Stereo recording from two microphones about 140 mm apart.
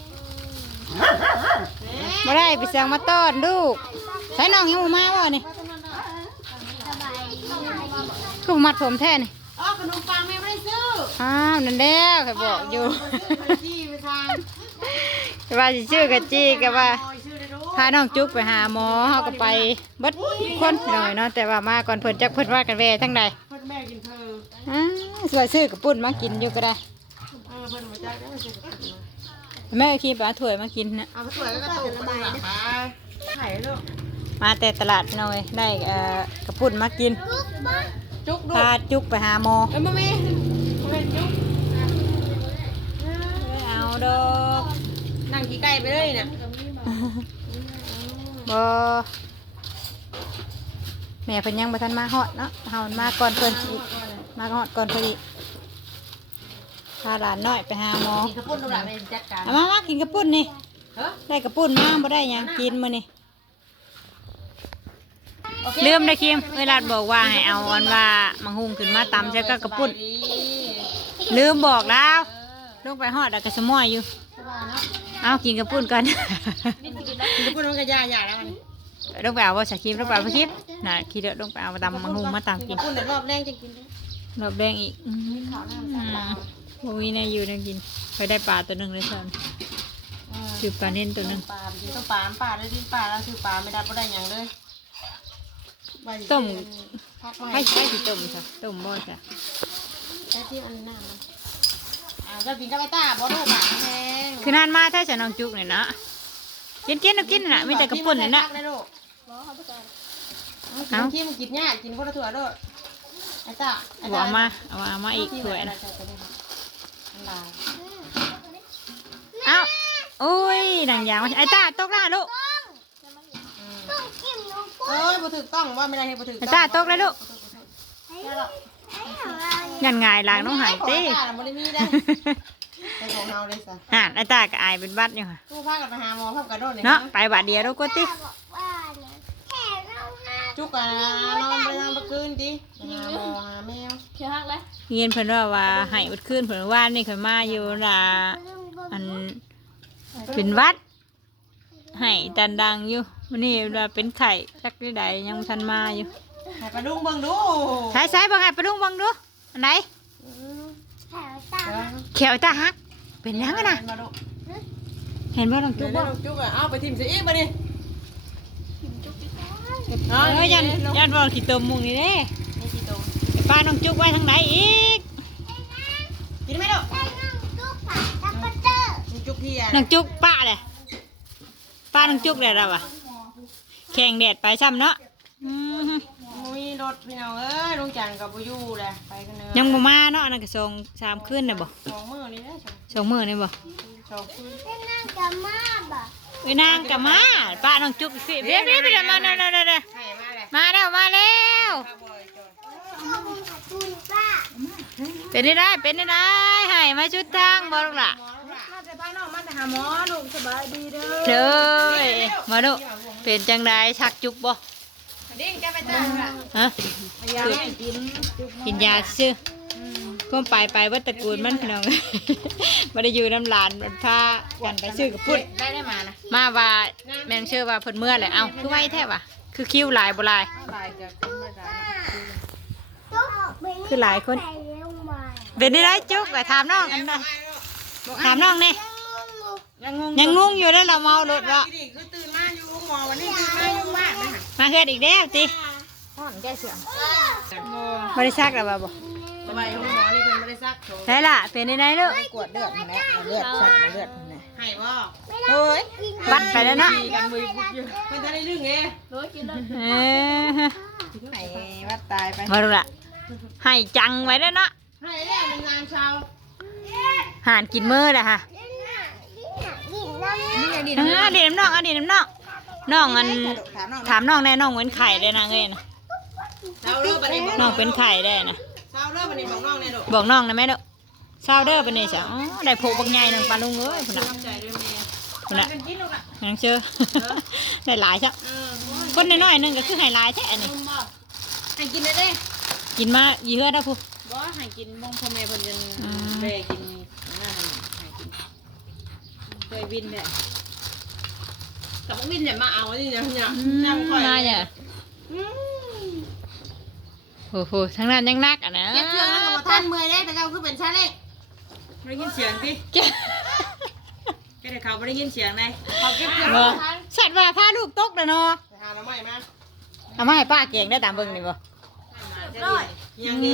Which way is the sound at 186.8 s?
5° left (ahead or behind).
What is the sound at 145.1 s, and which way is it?
Speech, 35° left (ahead or behind).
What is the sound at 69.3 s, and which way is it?
Speech, 20° left (ahead or behind).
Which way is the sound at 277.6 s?
55° left (ahead or behind).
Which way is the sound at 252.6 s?
40° left (ahead or behind).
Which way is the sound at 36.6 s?
35° left (ahead or behind).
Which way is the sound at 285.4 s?
45° left (ahead or behind).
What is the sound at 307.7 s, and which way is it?
Speech, 5° left (ahead or behind).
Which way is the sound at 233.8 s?
25° left (ahead or behind).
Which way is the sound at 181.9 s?
60° left (ahead or behind).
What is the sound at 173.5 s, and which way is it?
Speech, 55° left (ahead or behind).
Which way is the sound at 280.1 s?
45° left (ahead or behind).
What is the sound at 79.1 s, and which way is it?
Speech, 20° left (ahead or behind).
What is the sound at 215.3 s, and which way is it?
Speech, 65° left (ahead or behind).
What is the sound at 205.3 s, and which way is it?
Speech, 25° left (ahead or behind).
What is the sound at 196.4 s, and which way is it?
A woman's voice, 55° left (ahead or behind).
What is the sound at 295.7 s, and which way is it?
Speech, 30° left (ahead or behind).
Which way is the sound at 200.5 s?
25° left (ahead or behind).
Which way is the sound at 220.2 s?
55° left (ahead or behind).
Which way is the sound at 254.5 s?
90° right.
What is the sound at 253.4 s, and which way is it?
A child's voice, 35° right (ahead or behind).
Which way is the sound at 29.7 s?
40° left (ahead or behind).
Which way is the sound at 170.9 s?
40° left (ahead or behind).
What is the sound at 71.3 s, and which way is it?
Speech, 20° left (ahead or behind).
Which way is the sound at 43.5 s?
50° left (ahead or behind).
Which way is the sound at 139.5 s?
15° right (ahead or behind).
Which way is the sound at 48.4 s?
15° left (ahead or behind).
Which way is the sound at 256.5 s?
25° left (ahead or behind).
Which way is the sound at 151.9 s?
35° left (ahead or behind).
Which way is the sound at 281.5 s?
60° left (ahead or behind).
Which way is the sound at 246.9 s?
25° left (ahead or behind).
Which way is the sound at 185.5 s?
55° left (ahead or behind).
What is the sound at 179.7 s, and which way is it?
Speech, 55° left (ahead or behind).